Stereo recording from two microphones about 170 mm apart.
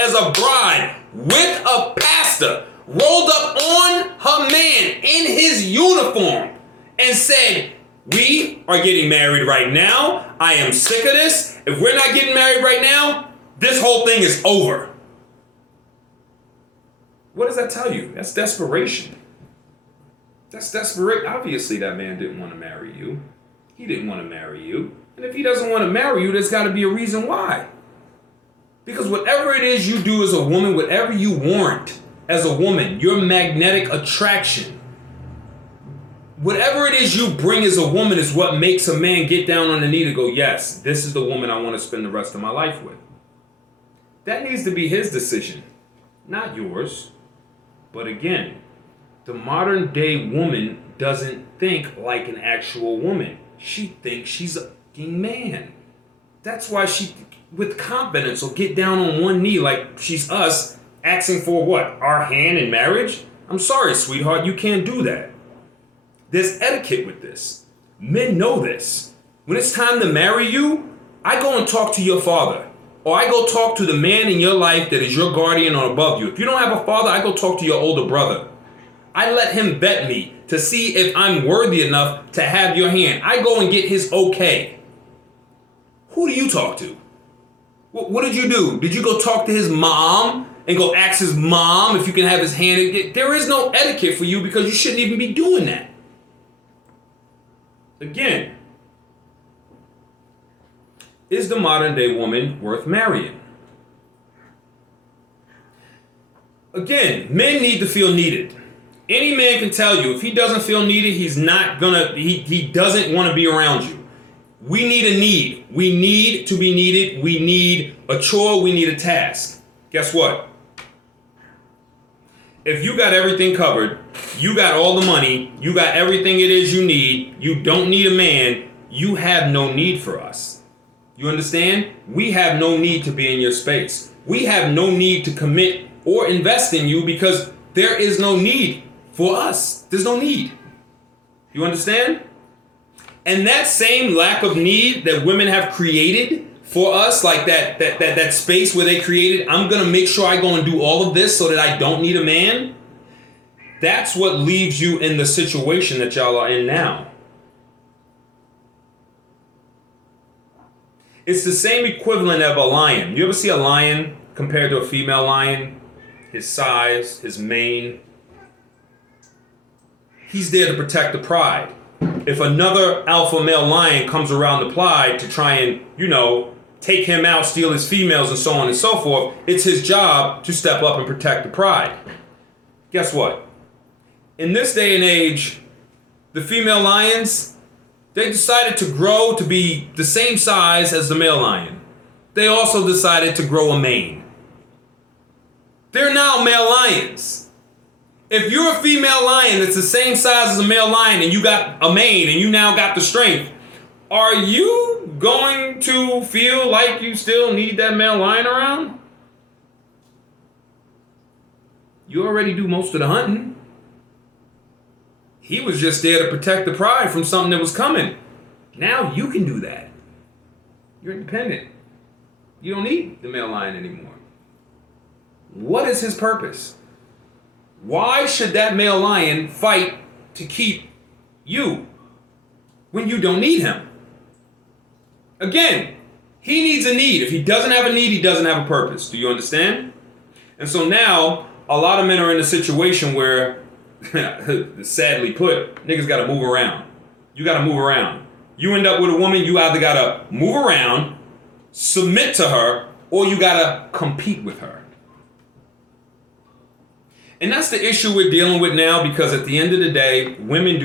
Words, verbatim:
as a bride with a pastor rolled up on her man in his uniform and said, we are getting married right now. I am sick of this. If we're not getting married right now, this whole thing is over. What does that tell you? That's desperation. That's desperate. Obviously, that man didn't want to marry you. He didn't want to marry you. And if he doesn't want to marry you, there's got to be a reason why. Because whatever it is you do as a woman, whatever you want as a woman, your magnetic attraction, whatever it is you bring as a woman is what makes a man get down on the knee to go, yes, this is the woman I want to spend the rest of my life with. That needs to be his decision, not yours. But again, the modern day woman doesn't think like an actual woman. She thinks she's a fucking man. That's why she, with confidence, will get down on one knee like she's us, asking for what? Our hand in marriage? I'm sorry, sweetheart, you can't do that. There's etiquette with this. Men know this. When it's time to marry you, I go and talk to your father. Or I go talk to the man in your life that is your guardian or above you. If you don't have a father, I go talk to your older brother. I let him vet me to see if I'm worthy enough to have your hand. I go and get his okay. Who do you talk to? What, what did you do? Did you go talk to his mom and go ask his mom if you can have his hand? There is no etiquette for you because you shouldn't even be doing that. Again, is the modern day woman worth marrying? Again, men need to feel needed. Any man can tell you if he doesn't feel needed, he's not gonna, he, he doesn't want to be around you. We need a need. We need to be needed. We need a chore. We need a task. Guess what? If you got everything covered, you got all the money, you got everything it is you need, you don't need a man, you have no need for us. You understand? We have no need to be in your space. We have no need to commit or invest in you because there is no need for us. There's no need. You understand? And that same lack of need that women have created for us, like that that that, that space where they created, I'm going to make sure I go and do all of this so that I don't need a man. That's what leaves you in the situation that y'all are in now. It's the same equivalent of a lion. You ever see a lion compared to a female lion? His size, his mane. He's there to protect the pride. If another alpha male lion comes around the pride to try and, you know, take him out, steal his females and so on and so forth, it's his job to step up and protect the pride. Guess what? In this day and age, the female lions, they decided to grow to be the same size as the male lion. They also decided to grow a mane. They're now male lions. If you're a female lion that's the same size as a male lion and you got a mane and you now got the strength, are you going to feel like you still need that male lion around? You already do most of the hunting. He was just there to protect the pride from something that was coming. Now you can do that. You're independent. You don't need the male lion anymore. What is his purpose? Why should that male lion fight to keep you when you don't need him? Again, he needs a need. If he doesn't have a need, he doesn't have a purpose. Do you understand? And so now, a lot of men are in a situation where, sadly put, niggas got to move around. You got to move around. You end up with a woman, you either got to move around, submit to her, or you got to compete with her. And that's the issue we're dealing with now, because at the end of the day, women do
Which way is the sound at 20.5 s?
10° right (ahead or behind).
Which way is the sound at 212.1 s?
15° right (ahead or behind).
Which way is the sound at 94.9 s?
15° right (ahead or behind).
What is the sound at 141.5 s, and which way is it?
Speech, 10° right (ahead or behind).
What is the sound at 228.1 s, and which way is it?
Speech, 15° right (ahead or behind).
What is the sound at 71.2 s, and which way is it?
A man's voice, 10° right (ahead or behind).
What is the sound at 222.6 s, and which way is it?
Speech, 15° right (ahead or behind).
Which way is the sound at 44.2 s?
15° right (ahead or behind).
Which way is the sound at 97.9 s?
10° right (ahead or behind).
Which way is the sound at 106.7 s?
15° right (ahead or behind).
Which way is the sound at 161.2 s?
15° right (ahead or behind).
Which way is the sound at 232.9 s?
10° right (ahead or behind).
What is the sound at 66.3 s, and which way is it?
A man's voice, 15° right (ahead or behind).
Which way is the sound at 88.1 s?
10° right (ahead or behind).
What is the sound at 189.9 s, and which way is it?
A man's voice, 15° right (ahead or behind).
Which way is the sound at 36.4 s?
15° right (ahead or behind).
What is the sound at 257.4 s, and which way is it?
Speech, 10° right (ahead or behind).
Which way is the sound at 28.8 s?
15° right (ahead or behind).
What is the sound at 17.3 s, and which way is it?
Speech, 15° right (ahead or behind).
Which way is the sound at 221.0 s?
15° right (ahead or behind).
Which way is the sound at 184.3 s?
10° right (ahead or behind).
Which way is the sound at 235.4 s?
10° right (ahead or behind).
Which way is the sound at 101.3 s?
15° right (ahead or behind).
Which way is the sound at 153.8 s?
15° right (ahead or behind).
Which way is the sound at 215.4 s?
15° right (ahead or behind).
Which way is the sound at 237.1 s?
10° right (ahead or behind).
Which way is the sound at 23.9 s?
10° right (ahead or behind).